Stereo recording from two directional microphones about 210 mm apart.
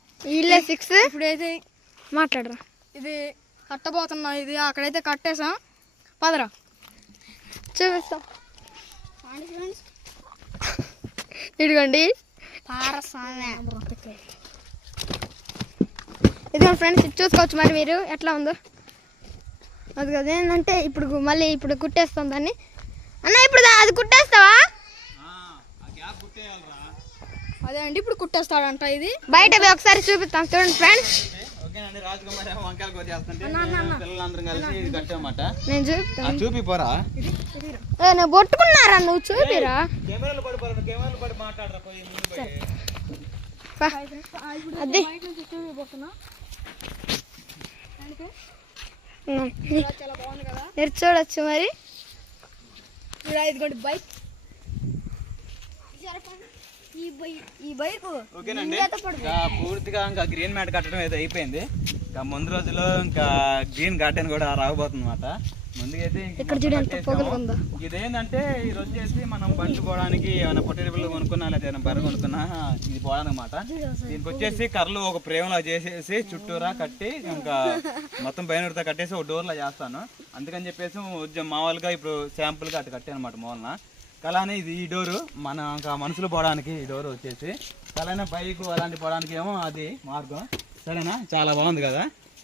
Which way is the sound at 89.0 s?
10° right (ahead or behind).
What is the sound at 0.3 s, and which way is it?
Speech, centre (ahead or behind).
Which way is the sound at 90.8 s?
30° right (ahead or behind).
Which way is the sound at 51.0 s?
Centre (ahead or behind).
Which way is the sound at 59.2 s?
Centre (ahead or behind).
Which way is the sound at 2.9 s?
10° right (ahead or behind).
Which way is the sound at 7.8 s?
Centre (ahead or behind).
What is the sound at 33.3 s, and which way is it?
Speech, 50° right (ahead or behind).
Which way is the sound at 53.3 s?
40° right (ahead or behind).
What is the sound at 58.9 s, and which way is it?
Speech, 25° right (ahead or behind).